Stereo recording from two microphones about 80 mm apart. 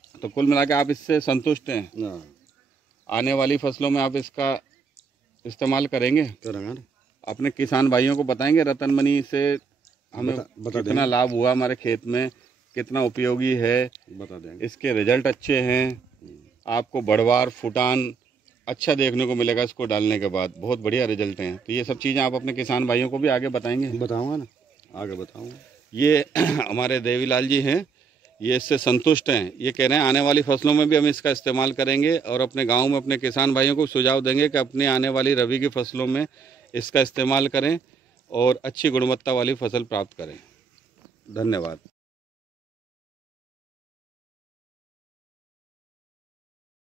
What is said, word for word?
तो कुल मिला के आप इससे संतुष्ट हैं? आने वाली फसलों में आप इसका इस्तेमाल करेंगे? करेंगे। अपने किसान भाइयों को बताएंगे रतन मनी से हमें बता, बता कितना लाभ हुआ, हमारे खेत में कितना उपयोगी है, बता देंगे। इसके रिजल्ट अच्छे हैं, आपको बढ़वार फुटान अच्छा देखने को मिलेगा इसको डालने के बाद, बहुत बढ़िया रिजल्ट हैं। तो ये सब चीज़ें आप अपने किसान भाइयों को भी आगे बताएंगे? बताऊंगा ना, आगे बताऊंगा। ये हमारे देवीलाल जी हैं, ये इससे संतुष्ट हैं। ये कह रहे हैं आने वाली फसलों में भी हम इसका इस्तेमाल करेंगे और अपने गांव में अपने किसान भाइयों को सुझाव देंगे कि अपने आने वाली रबी की फसलों में इसका इस्तेमाल करें और अच्छी गुणवत्ता वाली फसल प्राप्त करें। धन्यवाद।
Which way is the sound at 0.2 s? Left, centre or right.
Left.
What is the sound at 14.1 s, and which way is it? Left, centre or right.
Speech, left.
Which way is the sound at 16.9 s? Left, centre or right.
Left.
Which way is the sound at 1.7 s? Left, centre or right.
Left.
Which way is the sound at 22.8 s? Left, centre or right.
Left.